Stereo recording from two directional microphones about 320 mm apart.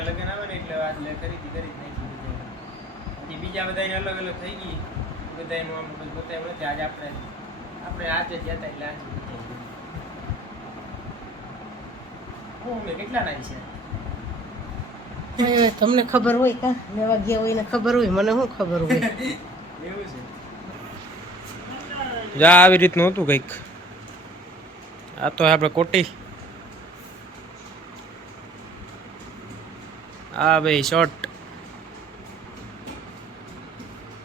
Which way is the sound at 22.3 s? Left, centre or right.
Centre.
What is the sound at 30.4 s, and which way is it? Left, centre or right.
Speech, centre.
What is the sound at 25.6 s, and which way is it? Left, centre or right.
Speech, centre.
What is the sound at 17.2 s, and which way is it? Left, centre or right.
Speech, centre.